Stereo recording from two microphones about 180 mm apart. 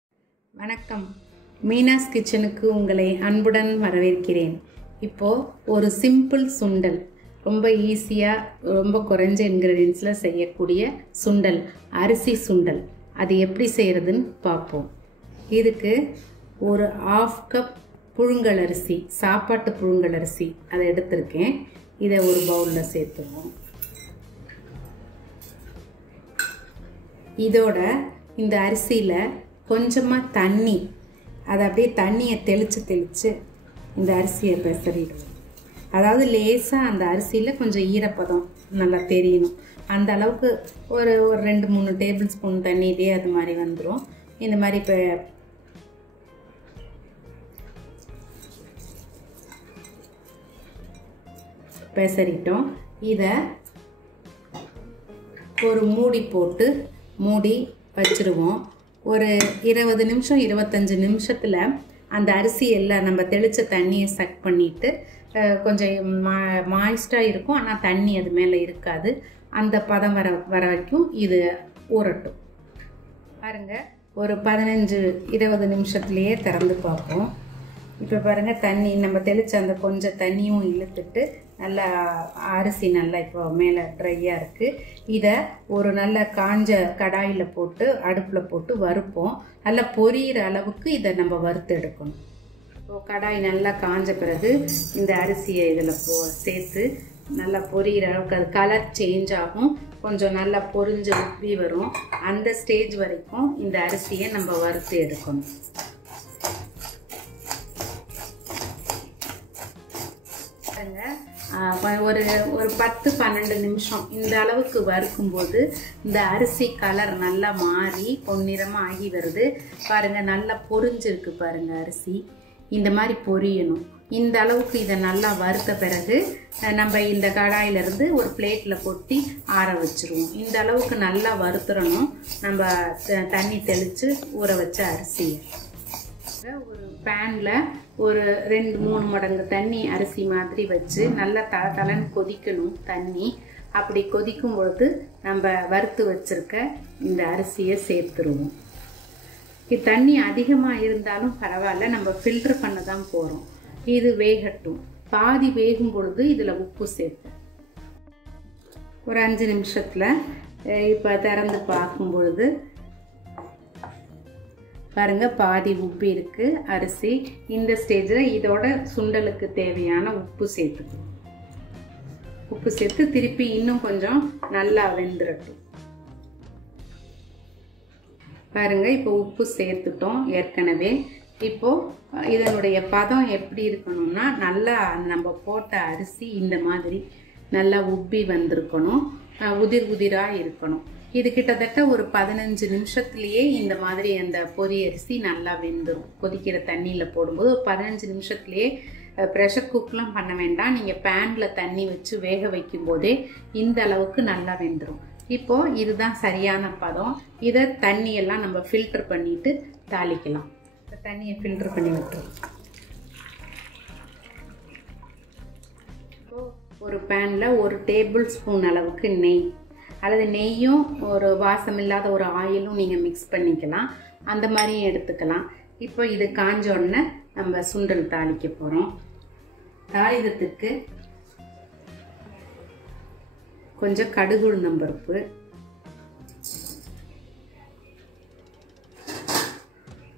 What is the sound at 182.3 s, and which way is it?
A woman's voice, 55° right (ahead or behind).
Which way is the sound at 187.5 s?
55° right (ahead or behind).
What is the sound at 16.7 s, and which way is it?
Speech, 55° right (ahead or behind).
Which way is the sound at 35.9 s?
65° right (ahead or behind).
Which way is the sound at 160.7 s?
50° right (ahead or behind).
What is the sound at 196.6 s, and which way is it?
A woman's voice, 55° right (ahead or behind).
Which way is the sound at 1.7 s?
50° right (ahead or behind).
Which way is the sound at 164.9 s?
55° right (ahead or behind).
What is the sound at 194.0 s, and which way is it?
Speech, 55° right (ahead or behind).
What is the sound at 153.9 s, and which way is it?
A woman's voice, 55° right (ahead or behind).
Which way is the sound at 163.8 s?
Centre (ahead or behind).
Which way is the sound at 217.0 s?
60° right (ahead or behind).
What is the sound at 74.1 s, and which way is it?
Speech, 45° right (ahead or behind).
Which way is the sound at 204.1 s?
55° right (ahead or behind).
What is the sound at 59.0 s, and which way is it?
A woman's voice, 55° right (ahead or behind).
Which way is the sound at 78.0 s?
50° right (ahead or behind).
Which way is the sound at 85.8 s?
55° right (ahead or behind).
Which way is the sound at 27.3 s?
60° right (ahead or behind).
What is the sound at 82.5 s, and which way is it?
Speech, 50° right (ahead or behind).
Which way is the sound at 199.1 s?
55° right (ahead or behind).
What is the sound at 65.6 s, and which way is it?
A woman's voice, 55° right (ahead or behind).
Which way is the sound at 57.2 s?
55° right (ahead or behind).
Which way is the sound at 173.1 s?
55° right (ahead or behind).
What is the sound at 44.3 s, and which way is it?
A woman's voice, 60° right (ahead or behind).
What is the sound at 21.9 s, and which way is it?
Speech, 60° right (ahead or behind).